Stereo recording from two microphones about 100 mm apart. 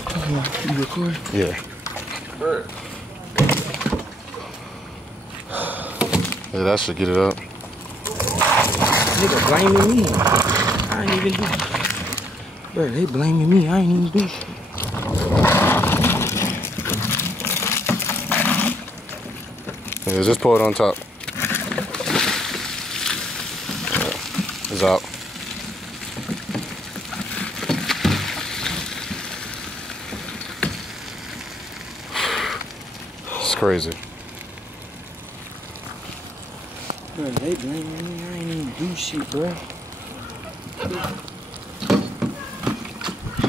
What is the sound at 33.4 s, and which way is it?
Speech, 5° left (ahead or behind).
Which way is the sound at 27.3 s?
10° left (ahead or behind).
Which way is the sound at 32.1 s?
Centre (ahead or behind).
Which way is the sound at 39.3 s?
40° right (ahead or behind).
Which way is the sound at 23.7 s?
10° left (ahead or behind).